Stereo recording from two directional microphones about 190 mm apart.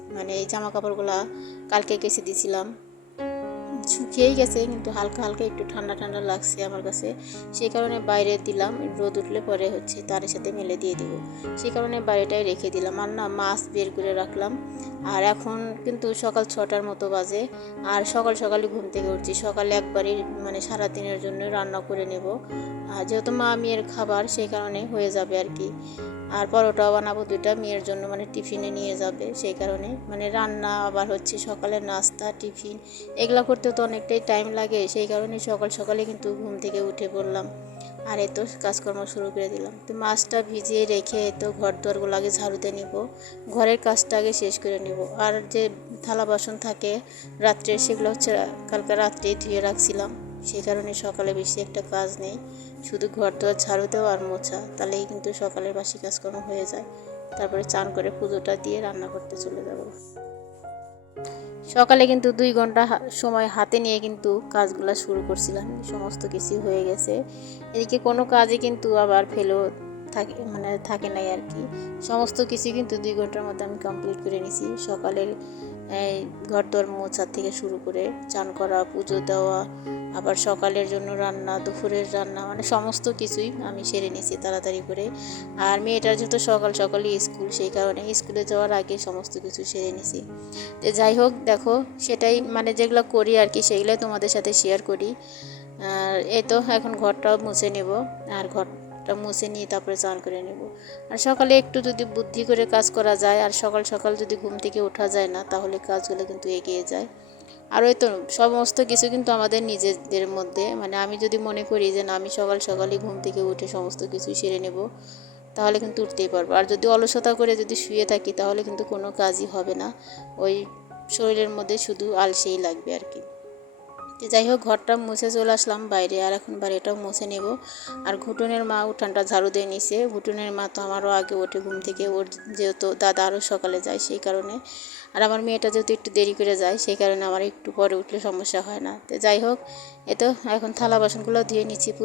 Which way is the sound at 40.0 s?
35° left (ahead or behind).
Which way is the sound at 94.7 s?
40° left (ahead or behind).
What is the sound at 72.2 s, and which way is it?
Speech, 40° left (ahead or behind).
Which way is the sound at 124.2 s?
40° left (ahead or behind).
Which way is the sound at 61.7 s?
40° left (ahead or behind).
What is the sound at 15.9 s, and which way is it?
A woman's voice, 30° left (ahead or behind).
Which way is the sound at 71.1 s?
40° left (ahead or behind).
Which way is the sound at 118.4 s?
40° left (ahead or behind).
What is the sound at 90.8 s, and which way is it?
Speech, 40° left (ahead or behind).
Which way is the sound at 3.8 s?
30° left (ahead or behind).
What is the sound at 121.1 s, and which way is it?
A woman's voice, 40° left (ahead or behind).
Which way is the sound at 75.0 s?
40° left (ahead or behind).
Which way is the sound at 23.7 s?
30° left (ahead or behind).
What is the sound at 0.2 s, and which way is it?
A woman's voice, 30° left (ahead or behind).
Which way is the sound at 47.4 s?
35° left (ahead or behind).